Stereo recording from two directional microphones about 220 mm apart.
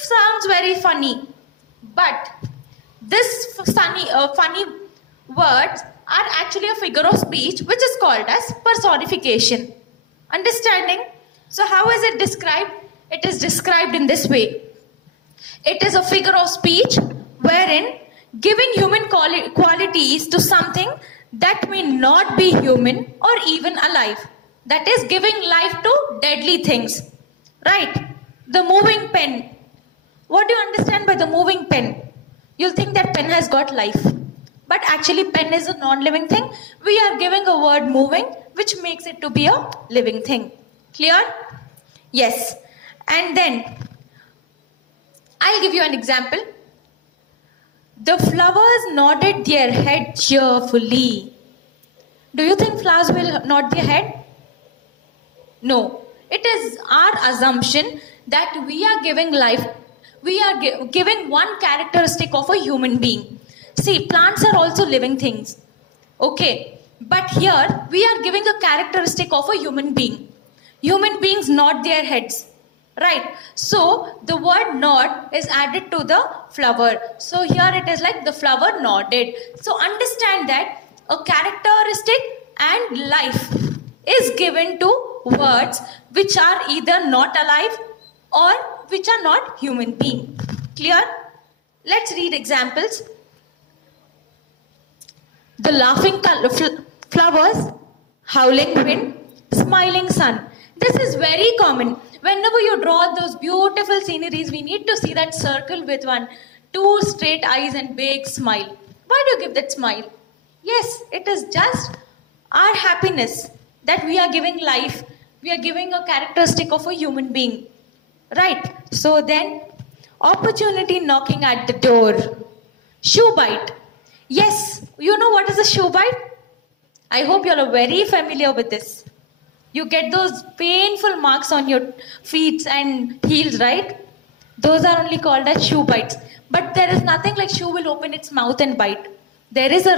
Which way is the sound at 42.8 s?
40° right (ahead or behind).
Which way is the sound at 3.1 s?
40° right (ahead or behind).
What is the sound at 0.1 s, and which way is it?
A woman's voice, 40° right (ahead or behind).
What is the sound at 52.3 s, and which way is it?
A woman's voice, 40° right (ahead or behind).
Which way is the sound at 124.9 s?
40° right (ahead or behind).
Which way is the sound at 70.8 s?
40° right (ahead or behind).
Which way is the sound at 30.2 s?
40° right (ahead or behind).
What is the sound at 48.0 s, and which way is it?
A woman's voice, 40° right (ahead or behind).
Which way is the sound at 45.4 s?
40° right (ahead or behind).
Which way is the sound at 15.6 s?
40° right (ahead or behind).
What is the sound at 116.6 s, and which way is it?
A woman's voice, 40° right (ahead or behind).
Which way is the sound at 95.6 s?
35° right (ahead or behind).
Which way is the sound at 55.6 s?
35° right (ahead or behind).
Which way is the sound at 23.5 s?
40° right (ahead or behind).